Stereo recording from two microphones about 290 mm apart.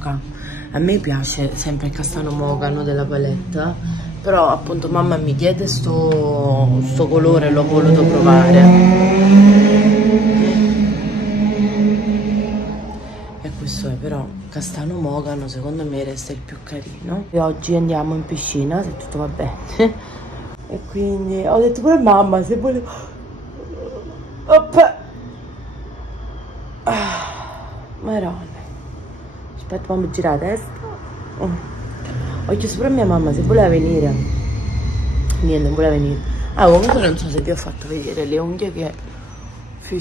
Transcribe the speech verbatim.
A me piace sempre il castano Mogano della palette, però appunto mamma mi chiede sto, sto colore, l'ho voluto provare. E questo è, però castano Mogano secondo me resta il più carino. E oggi andiamo in piscina se tutto va bene. E quindi ho detto pure a mamma se volevo... Oppa. Ah, marone. Aspetta, mamma gira la testa. Mm. Ho chiesto pure a mia mamma se voleva venire. Niente, non voleva venire. Ah, comunque non so se vi ho fatto vedere le unghie che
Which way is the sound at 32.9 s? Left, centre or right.
Centre.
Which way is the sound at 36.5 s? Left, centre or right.
Centre.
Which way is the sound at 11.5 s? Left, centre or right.
Right.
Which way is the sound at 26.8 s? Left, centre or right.
Centre.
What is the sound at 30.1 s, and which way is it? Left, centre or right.
A man's voice, centre.